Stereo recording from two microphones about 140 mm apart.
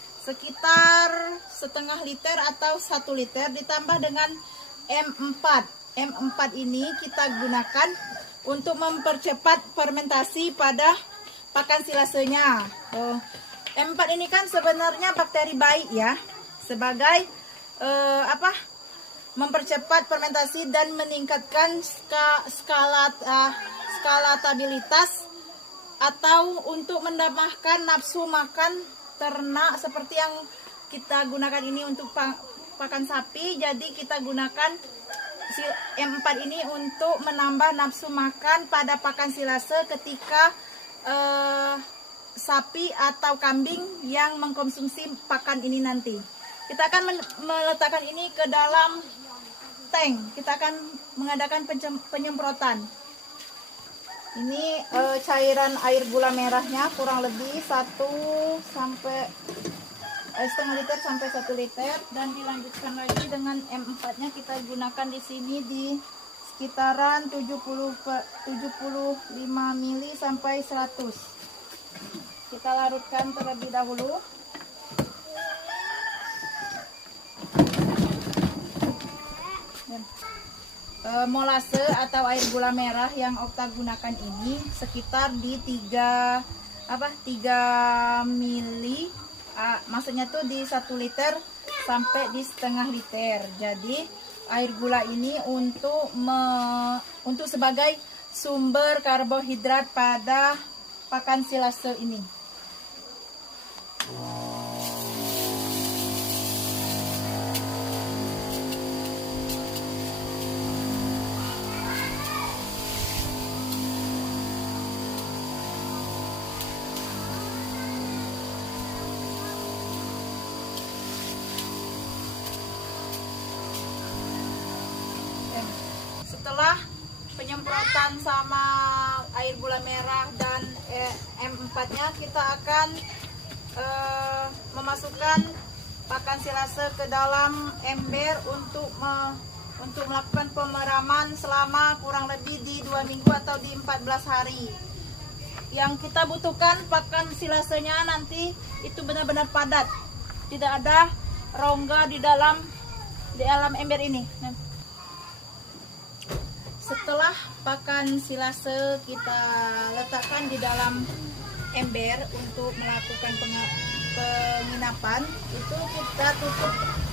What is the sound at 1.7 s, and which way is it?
A woman's voice, 40° left (ahead or behind).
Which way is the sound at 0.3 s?
20° left (ahead or behind).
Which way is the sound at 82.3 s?
5° left (ahead or behind).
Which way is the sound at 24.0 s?
30° left (ahead or behind).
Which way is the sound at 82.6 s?
25° left (ahead or behind).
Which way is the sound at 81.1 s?
25° left (ahead or behind).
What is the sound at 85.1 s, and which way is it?
Speech, 20° left (ahead or behind).